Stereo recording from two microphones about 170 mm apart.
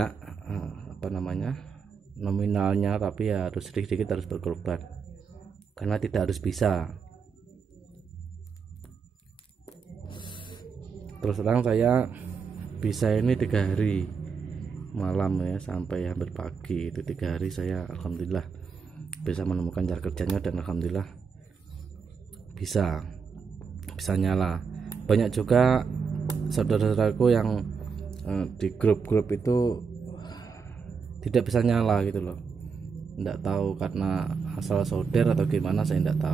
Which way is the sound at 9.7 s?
30° left (ahead or behind).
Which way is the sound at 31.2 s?
Centre (ahead or behind).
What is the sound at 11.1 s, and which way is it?
Speech, centre (ahead or behind).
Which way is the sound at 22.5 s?
Centre (ahead or behind).